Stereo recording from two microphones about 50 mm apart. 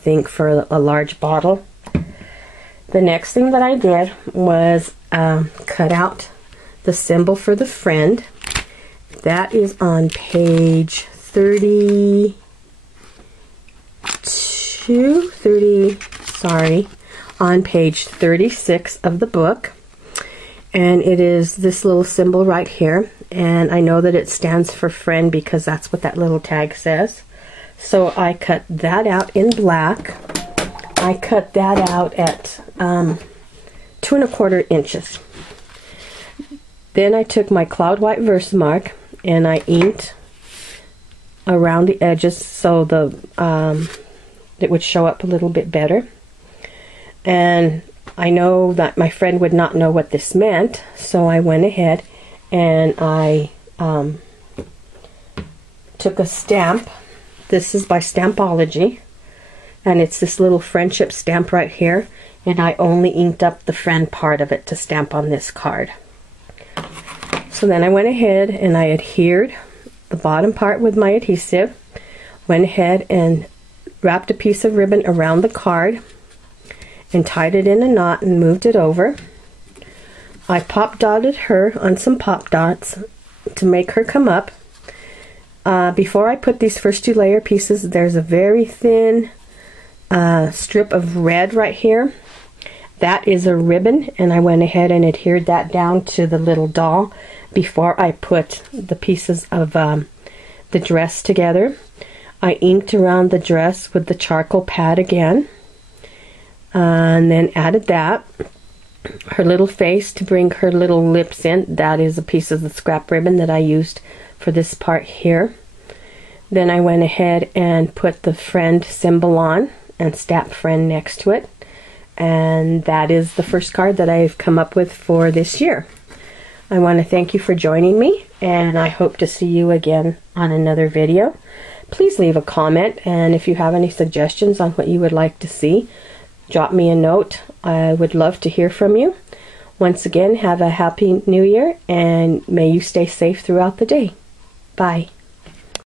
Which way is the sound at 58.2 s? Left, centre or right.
Right.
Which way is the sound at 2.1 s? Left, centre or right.
Right.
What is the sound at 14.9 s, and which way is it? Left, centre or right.
Speech, right.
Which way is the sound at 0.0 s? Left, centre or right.
Right.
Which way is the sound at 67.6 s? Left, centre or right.
Right.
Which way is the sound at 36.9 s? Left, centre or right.
Right.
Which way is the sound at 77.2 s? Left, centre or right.
Right.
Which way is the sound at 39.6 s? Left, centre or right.
Right.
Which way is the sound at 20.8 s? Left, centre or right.
Right.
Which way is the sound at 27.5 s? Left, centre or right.
Right.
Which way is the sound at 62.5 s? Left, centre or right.
Right.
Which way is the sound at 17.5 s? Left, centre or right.
Right.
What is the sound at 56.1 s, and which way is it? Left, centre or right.
Speech, right.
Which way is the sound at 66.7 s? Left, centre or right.
Right.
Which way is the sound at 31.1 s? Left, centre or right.
Right.